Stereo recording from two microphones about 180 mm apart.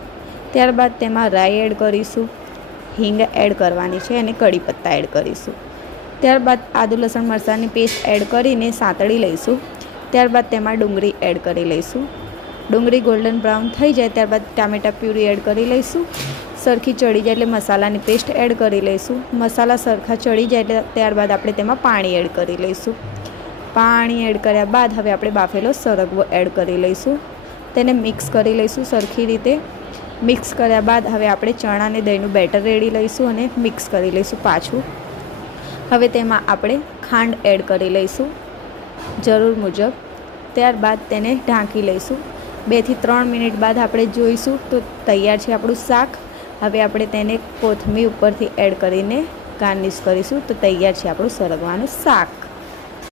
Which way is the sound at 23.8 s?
50° left (ahead or behind).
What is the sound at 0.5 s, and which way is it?
A woman's voice, 50° left (ahead or behind).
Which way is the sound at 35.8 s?
50° left (ahead or behind).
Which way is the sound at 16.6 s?
45° left (ahead or behind).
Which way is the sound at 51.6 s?
35° left (ahead or behind).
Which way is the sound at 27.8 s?
50° left (ahead or behind).